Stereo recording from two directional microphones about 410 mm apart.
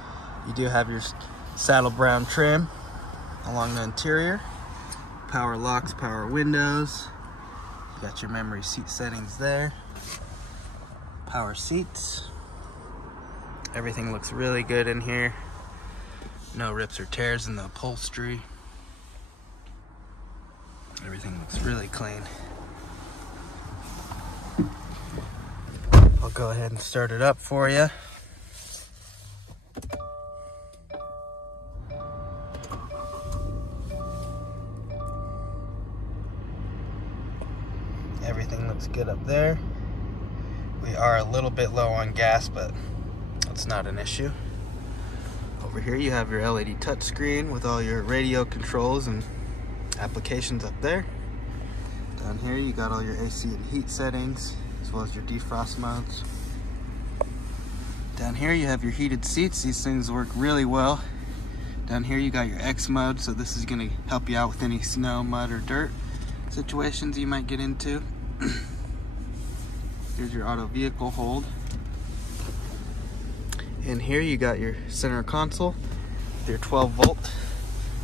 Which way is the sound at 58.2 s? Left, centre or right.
Centre.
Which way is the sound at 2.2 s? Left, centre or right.
Right.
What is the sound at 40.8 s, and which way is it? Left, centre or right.
Speech, centre.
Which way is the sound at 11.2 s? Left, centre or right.
Centre.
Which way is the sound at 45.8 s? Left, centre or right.
Centre.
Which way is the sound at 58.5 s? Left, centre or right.
Centre.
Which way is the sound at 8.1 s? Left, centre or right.
Right.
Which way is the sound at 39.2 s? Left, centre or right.
Centre.